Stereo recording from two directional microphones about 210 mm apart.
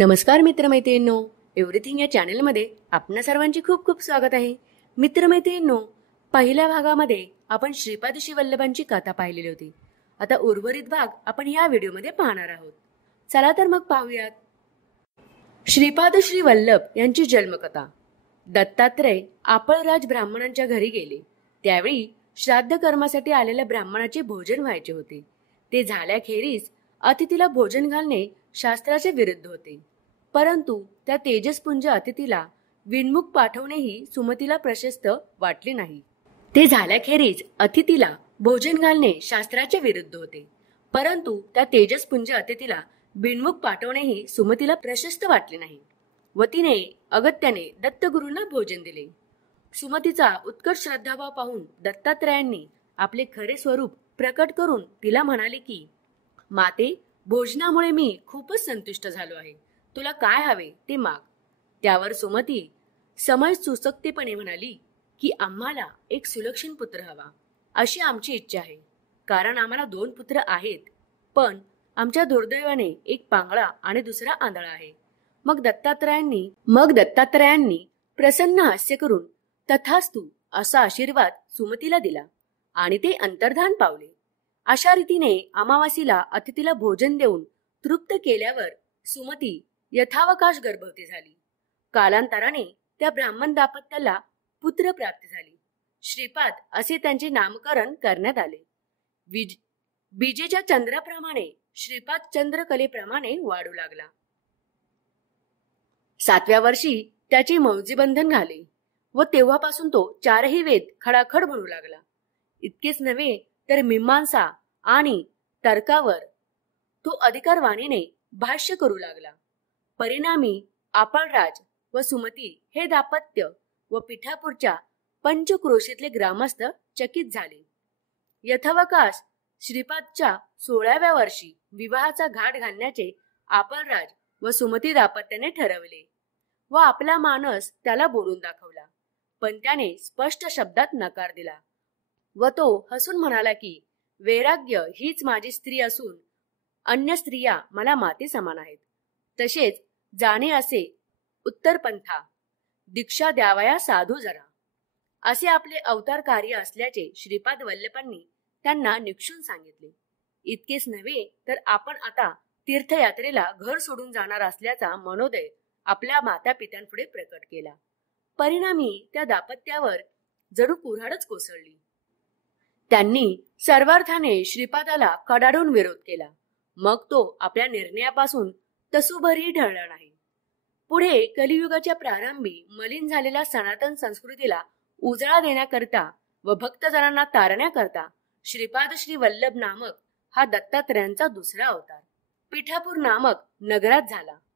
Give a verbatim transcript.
नमस्कार मित्रमैत्रिणींनो, एव्हरीथिंग या चॅनलमध्ये आपणा सर्वांचे खूप खूप स्वागत आहे। मित्रमैत्रिणींनो, पहिल्या भागामध्ये आपण श्रीपाद वल्लभांची कथा पाहिलेली होती। आता उर्वरित भाग आपण या व्हिडिओमध्ये पाहणार आहोत। चला तर मग पाहूयात। श्रीपाद श्री वल्लभ यांची जन्मकथा। दत्तात्रय आपळराज ब्राह्मणांच्या घरी गेले। त्यावेळी श्राद्ध कर्मासाठी आलेल्या ब्राह्मणाचे भोजन व्हायचे होते। ते झाल्याखेरीज अतिथीला भोजन घालणे शास्त्राच्या विरुद्ध होते, परंतु त्या तेजसपुंज अतिथीला विनमुख पाठवणेही सुमतीला प्रशस्त वाटले नाही। ते झाल्याखेरीज अतिथीला भोजन घालणे शास्त्राच्या विरुद्ध होते, परंतु त्या तेजसपुंज अतिथीला बिनमुख पाठवणेही सुमतीला प्रशस्त वाटले नाही व तिने अगत्याने दत्तगुरूंना भोजन दिले। सुमतीचा उत्कट श्रद्धाभाव पाहून दत्तात्रयांनी आपले खरे स्वरूप प्रकट करून तिला म्हणाले की, माते, भोजनामुळे मी खूपच संतुष्ट झालो आहे। तुला काय हवे ते माग। त्यावर सुमती समय सुसक्तेपणे म्हणाली की, आम्हाला एक सुलक्षण पुत्र हवा अशी आमची इच्छा आहे, कारण आम्हाला दोन पुत्र आहेत, पण आमच्या दुर्दैवाने एक पांगळा आणि दुसरा आंधळा आहे। मग दत्तात्रयांनी मग दत्तात्रयांनी प्रसन्न हास्य करून तथास्तु असा आशीर्वाद सुमतीला दिला आणि ते अंतर्धान पावले। अशा रीतीने अमावासीला अतिथीला भोजन देऊन तृप्त केल्यावर सुमती यथावकाश गर्भवती झाली। कालांतराने त्या ब्राह्मण दाम्पत्याला पुत्र प्राप्त झाली। श्रीपाद असे त्यांचे नामकरण करण्यात आले। विजेच्या चंद्राप्रमाणे श्रीपाद चंद्रकलेप्रमाणे वाढू लागला। सातव्या वर्षी त्याचे मौजीबंधन झाले व तेव्हापासून तो चारही वेद खडाखड म्हणू लागला। इतकेच नव्हे तर मीमांसा आणि तर्कावर तो अधिकारवाणीने भाष्य करू लागला। परिणामी आपळराज व सुमती हे दाम्पत्य व पिठापूरच्या पंचक्रोशीतले ग्रामस्थ चकित झाले। यथावकाश श्रीपादच्या सोळाव्या वर्षी विवाहाचा घाट घालण्याचे आपळराज व सुमती दाम्पत्याने ठरवले व आपला मानस त्याला बोलून दाखवला, पण त्याने स्पष्ट शब्दात नकार दिला व तो हसून म्हणाला की, वैराग्य हीच माझी स्त्री असून अन्य स्त्रिया मला माते समान आहेत। तसेच जाणे असे उत्तर पंथा, दीक्षा द्यावया साधू जरा असे आपले अवतार कार्य असल्याचे श्रीपाद वल्लभांनी त्यांना निक्षून सांगितले। इतकेच नव्हे तर आपण आता तीर्थयात्रेला घर सोडून जाणार असल्याचा मनोदय आपल्या माता पित्यांपुढे प्रकट केला। परिणामी त्या दाम्पत्यावर जणू कुऱ्हाडच कोसळली। त्यांनी सर्वार्थाने श्रीपादाला कडाडून विरोध केला। मग तो आपल्या निर्णयापासून तसूभरही ढळला नाही। पुढे कलियुगाच्या प्रारंभी मलिन झालेल्या सनातन संस्कृतीला उजाळा देण्याकरता व भक्तजनांना तारण्याकरता श्रीपाद श्री वल्लभ नामक हा दत्तात्रयांचा दुसरा अवतार पिठापूर नामक नगरात झाला।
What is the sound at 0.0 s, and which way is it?
A woman's voice, 45° right (ahead or behind).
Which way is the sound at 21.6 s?
50° right (ahead or behind).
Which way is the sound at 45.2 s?
55° right (ahead or behind).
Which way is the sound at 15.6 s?
45° right (ahead or behind).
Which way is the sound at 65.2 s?
55° right (ahead or behind).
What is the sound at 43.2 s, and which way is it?
A woman's voice, 55° right (ahead or behind).